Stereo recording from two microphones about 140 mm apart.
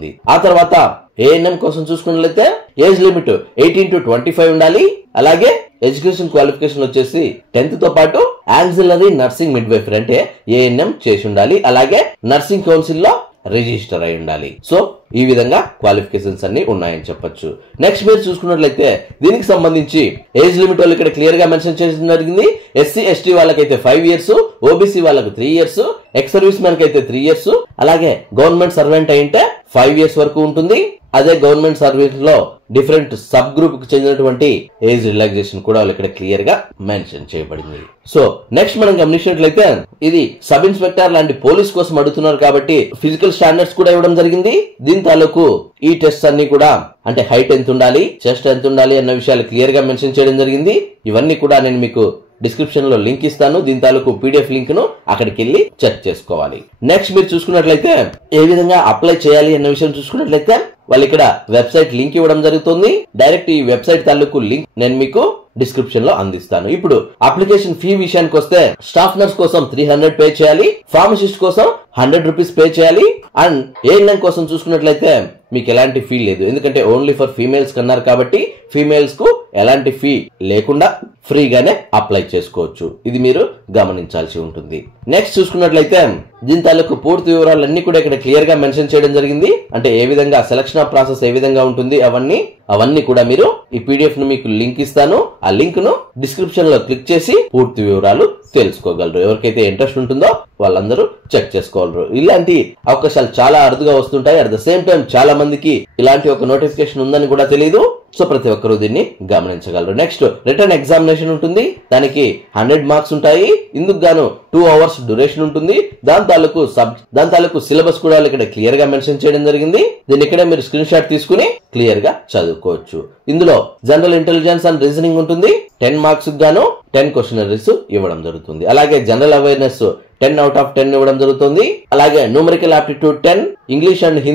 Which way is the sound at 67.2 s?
40° right (ahead or behind).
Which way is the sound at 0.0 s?
40° right (ahead or behind).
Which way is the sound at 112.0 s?
40° right (ahead or behind).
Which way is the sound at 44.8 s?
35° right (ahead or behind).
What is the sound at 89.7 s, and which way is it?
Speech, 40° right (ahead or behind).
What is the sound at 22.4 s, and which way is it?
Speech, 35° right (ahead or behind).